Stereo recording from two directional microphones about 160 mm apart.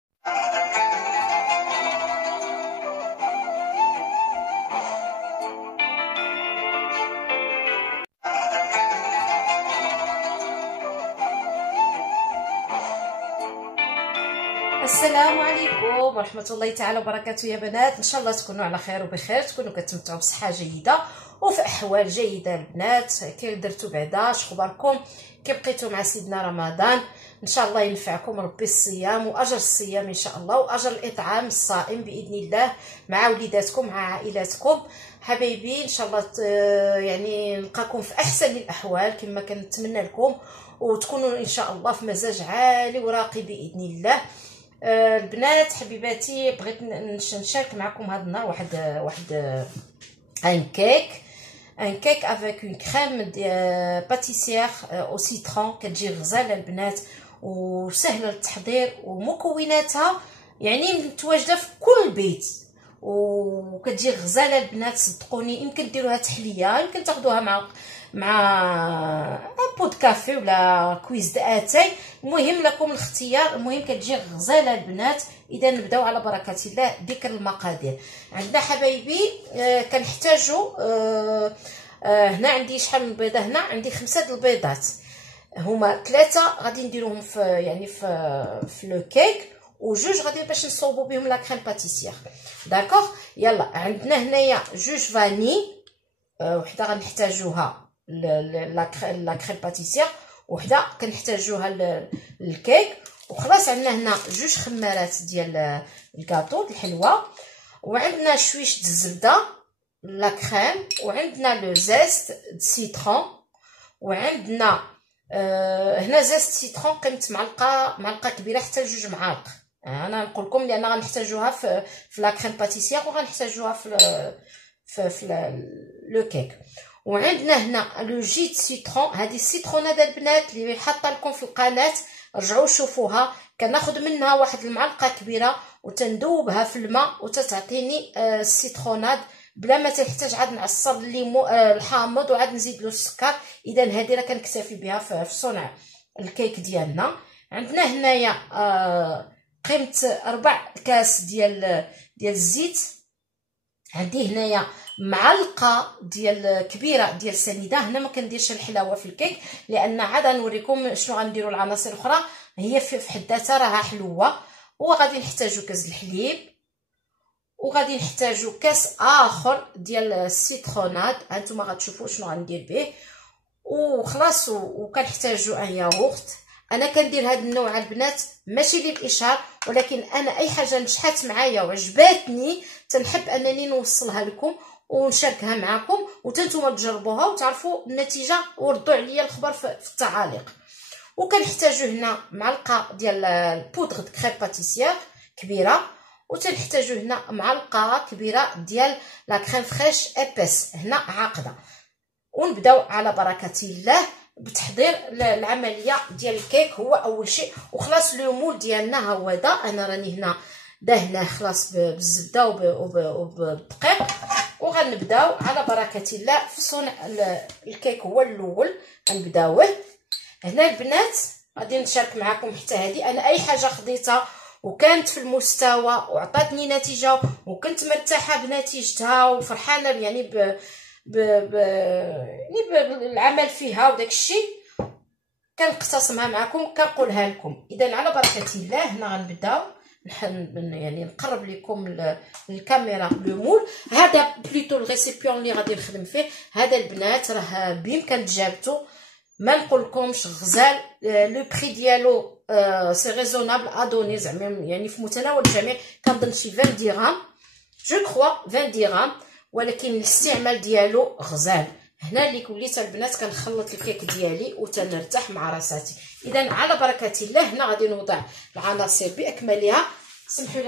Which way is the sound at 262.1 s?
30° left (ahead or behind).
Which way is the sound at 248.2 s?
15° left (ahead or behind).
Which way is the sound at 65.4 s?
15° left (ahead or behind).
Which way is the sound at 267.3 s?
30° left (ahead or behind).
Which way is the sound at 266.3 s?
15° left (ahead or behind).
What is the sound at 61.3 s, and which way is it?
A woman's voice, 15° left (ahead or behind).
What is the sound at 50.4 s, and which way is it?
A woman's voice, 15° left (ahead or behind).